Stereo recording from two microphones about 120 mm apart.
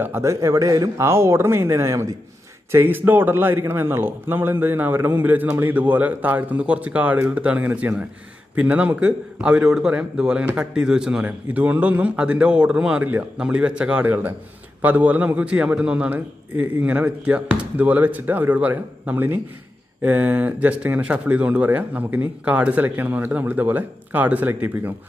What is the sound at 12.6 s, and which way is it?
Speech, 10° right (ahead or behind).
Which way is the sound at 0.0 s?
20° right (ahead or behind).